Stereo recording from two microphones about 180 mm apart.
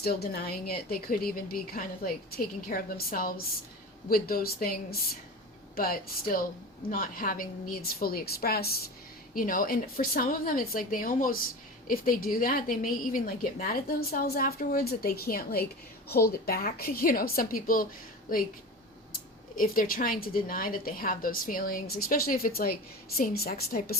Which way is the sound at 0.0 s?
60° left (ahead or behind).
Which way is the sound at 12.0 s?
50° left (ahead or behind).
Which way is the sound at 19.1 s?
55° left (ahead or behind).